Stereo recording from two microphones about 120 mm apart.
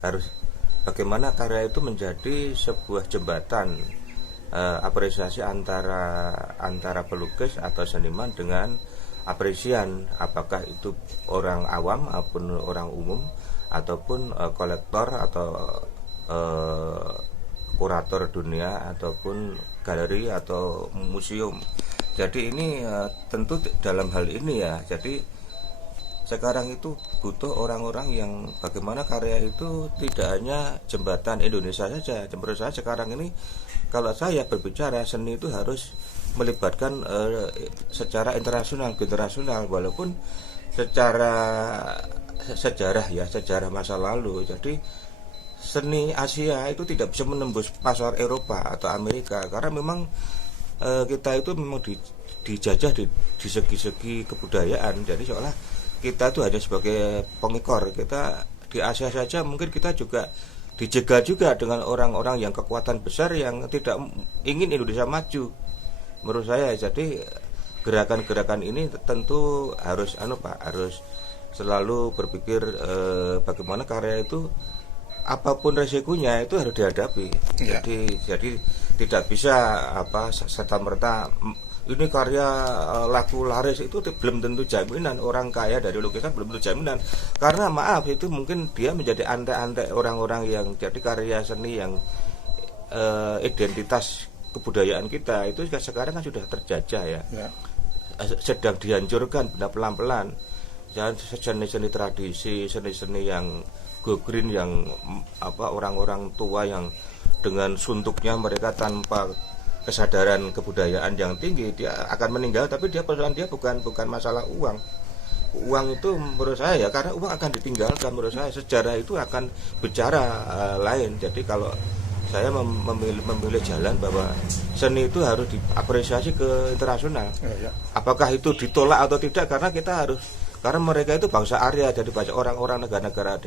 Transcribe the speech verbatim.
harus bagaimana karya itu menjadi sebuah jembatan eh, apresiasi antara antara pelukis atau seniman dengan apresian, apakah itu orang awam maupun orang umum ataupun eh, kolektor atau eh, kurator dunia ataupun galeri atau museum. Jadi ini eh, tentu dalam hal ini ya, jadi sekarang itu butuh orang-orang yang bagaimana karya itu tidak hanya jembatan Indonesia saja. Menurut saya sekarang ini kalau saya berbicara seni itu harus melibatkan uh, secara internasional, internasional walaupun secara sejarah ya, sejarah masa lalu. Jadi seni Asia itu tidak bisa menembus pasar Eropa atau Amerika karena memang uh, kita itu memang di, dijajah di, di segi-segi kebudayaan. Jadi seolah kita itu hanya sebagai pengekor. Kita di Asia saja mungkin kita juga dijegal juga dengan orang-orang yang kekuatan besar yang tidak ingin Indonesia maju. Menurut saya, jadi gerakan-gerakan ini tentu harus anu Pak, harus selalu berpikir eh, bagaimana karya itu apapun resikonya itu harus dihadapi. Ya. Jadi jadi tidak bisa apa serta-merta ini karya uh, laku laris itu belum tentu jaminan. Orang kaya dari lukisan belum tentu jaminan, karena maaf itu mungkin dia menjadi antek-antek orang-orang yang jadi karya seni yang uh, identitas kebudayaan kita itu sekarang kan sudah terjajah ya, ya. Sedang dihancurkan pelan-pelan. Dan seni-seni tradisi, seni-seni yang go green yang apa orang-orang tua yang dengan suntuknya mereka tanpa kesadaran kebudayaan yang tinggi dia akan meninggal, tapi dia persoalan dia bukan bukan masalah uang. Uang itu menurut saya ya, karena uang akan ditinggalkan, menurut saya sejarah itu akan bicara uh, lain. Jadi kalau saya mem- memilih, memilih jalan bahwa seni itu harus diapresiasi ke internasional. Ya, ya. Apakah itu ditolak atau tidak, karena kita harus, karena mereka itu bangsa Arya, jadi banyak orang-orang negara-negara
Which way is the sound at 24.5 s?
35° left (ahead or behind).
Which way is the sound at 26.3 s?
20° left (ahead or behind).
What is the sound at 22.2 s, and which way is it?
Speech, 10° right (ahead or behind).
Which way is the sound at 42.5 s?
45° left (ahead or behind).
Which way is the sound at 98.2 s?
5° right (ahead or behind).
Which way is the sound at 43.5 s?
5° left (ahead or behind).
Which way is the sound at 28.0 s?
35° left (ahead or behind).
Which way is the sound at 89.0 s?
5° right (ahead or behind).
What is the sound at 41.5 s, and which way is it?
Speech, 10° left (ahead or behind).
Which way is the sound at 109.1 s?
15° left (ahead or behind).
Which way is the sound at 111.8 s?
5° left (ahead or behind).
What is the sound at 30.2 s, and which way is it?
A man's voice, centre (ahead or behind).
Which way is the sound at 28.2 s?
20° left (ahead or behind).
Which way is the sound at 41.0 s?
20° left (ahead or behind).